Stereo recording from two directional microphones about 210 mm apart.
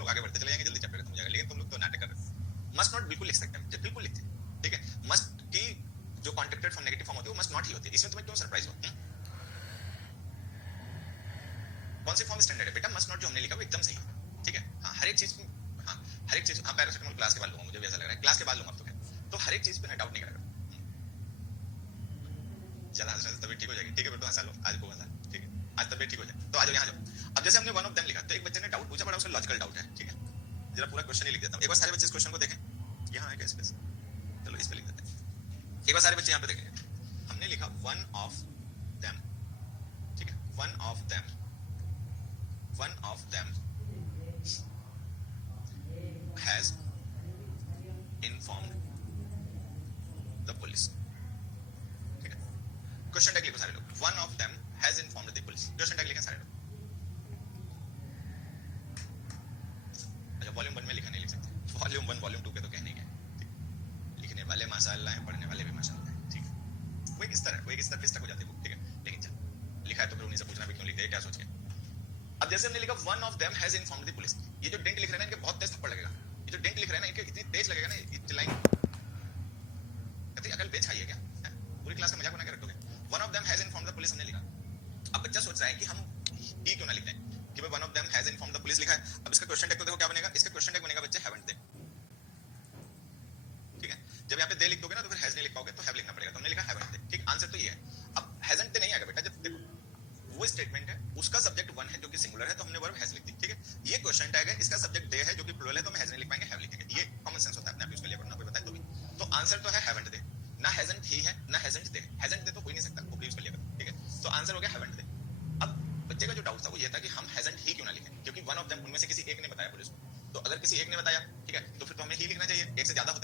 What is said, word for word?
लोग आगे बढ़ते चले जाएंगे, जल्दी चैप्टर खत्म हो जाएगा, लेकिन तुम लोग तो नाटक कर रहे हो। मस्ट नॉट बिल्कुल लिख सकते हैं, बिल्कुल लिखते हैं, ठीक है। मस्ट की जो कॉन्ट्रैक्टेड फ्रॉम नेगेटिव फॉर्म होती है वो मस्ट नॉट ही होती है। इसमें तुम्हें क्यों सरप्राइज हो? कौन सी फॉर्म स्टैंडर्ड है बेटा? मस्ट नॉट जो हमने लिखा वो एकदम सही है, ठीक है। हाँ, हर एक चीज हाँ हर एक चीज हाँ पैरासिटामोल क्लास के बाद लूंगा, मुझे भी ऐसा लग रहा है, क्लास के बाद लूंगा तो क्या, तो हर एक चीज पे ना डाउट नहीं करेगा। चला हंसने से तबीयत ठीक हो जाएगी, ठीक है बेटा, हंसा लो आज को हंसा, ठीक है, आज तबीयत ठीक हो जाए तो आ जाओ यहाँ जाओ। अब जैसे हमने वन ऑफ देम लिखा तो एक बच्चे ने डाउट पूछा, बड़ा उसका लॉजिकल डाउट है, ठीक है। जरा पूरा क्वेश्चन ही लिख देता हूँ, एक बार सारे बच्चे इस क्वेश्चन को देखें, यहाँ है क्या इस पे, चलो इस पे लिख देते हैं, एक बार सारे बच्चे यहाँ पे देखेंगे। हमने लिखा वन ऑफ देम, ठीक है, one of them, one of them has informed the police, ठीक है। क्वेश्चन टैग लिखो सारे लोग, one of them has informed the police, question tag लिखें सारे लोग। अच्छा, वॉल्यूम वन में लिखा नहीं लिख सकते, वॉल्यूम वन वॉल्यूम टू पे तो कहने के, लिखने वाले माशाअल्लाह हैं, पढ़ने वाले भी माशाअल्लाह हैं, ठीक है। कोई किस तरह कोई किस तरह स्टक हो जाती है बुक, ठीक है, लेकिन चल लिखा है तो फिर उन्हीं से पूछना भी क्यों लिख दिया, क्या सोच के। अब जैसे हमने लिखा one of them has informed the police, ये जो डेंट लिख रहे हैं इनके बहुत तेज थप्पड़ लगेगा, ये जो डेंट लिख रहे हैं ना इनके इतनी तेज लगेगा ना, ये लाइन कहते अकल बेच खाई है क्या, पूरी क्लास का मजाक बना के रखोगे। One of them has informed the police हमने लिखा, अब बच्चा सोच रहा है कि हम ये क्यों ना लिखते हैं कि भाई one of them has informed the police लिखा है। अब इसका क्वेश्चन टैग तो देखो क्या बनेगा, इसका क्वेश्चन टैग बनेगा बच्चे हैवंट दे, ठीक है। जब यहाँ पे दे लिख दोगे ना तो फिर हैज नहीं लिख पाओगे, तो हैव लिखना पड़ेगा, तो हमने लिखा हैवंट दे, ठीक। आंसर तो ये है। अब हैजंट नहीं आएगा बेटा, जब देखो वो स्टेटमेंट है, उसका सब्जेक्ट वन है जो कि सिंगुलर है, तो हमने वर्ब हैज लिख दी, ठीक है। ये क्वेश्चन टैग है, इसका सब्जेक्ट दे है जो कि प्लूरल है, तो हम हैज नहीं लिख पाएंगे, हैव लिखेंगे। ये कॉमन सेंस होता है, अपने आप यूज कर लिया करो, ना कोई बताए तो भी। तो आंसर तो है हैवंट दे, ना हैजंट ही है ना हैजंट दे, हैजंट दे तो हो ही नहीं सकता, वो यूज कर लिया करो, ठीक है। तो आंसर हो गया हैवंट दे। अब बच्चे का जो डाउट था वो ये था कि हम हैजंट ही क्यों ना लिखें, क्योंकि वन ऑफ देम उनमें से किसी एक ने बताया पुलिस को, तो अगर किसी एक ने बताया, ठीक है, तो फिर तो हमें ही लिखना चाहिए, एक से ज्यादा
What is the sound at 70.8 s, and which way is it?
A man's voice, 50° left (ahead or behind).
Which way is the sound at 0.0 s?
50° left (ahead or behind).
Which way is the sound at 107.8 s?
50° left (ahead or behind).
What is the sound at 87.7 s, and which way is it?
A man's voice, 50° left (ahead or behind).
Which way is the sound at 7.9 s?
50° left (ahead or behind).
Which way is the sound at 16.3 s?
50° left (ahead or behind).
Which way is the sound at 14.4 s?
50° left (ahead or behind).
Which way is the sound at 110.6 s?
50° left (ahead or behind).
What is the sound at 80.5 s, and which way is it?
A man's voice, 50° left (ahead or behind).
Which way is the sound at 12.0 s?
50° left (ahead or behind).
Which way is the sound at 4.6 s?
50° left (ahead or behind).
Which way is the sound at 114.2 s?
50° left (ahead or behind).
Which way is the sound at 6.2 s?
50° left (ahead or behind).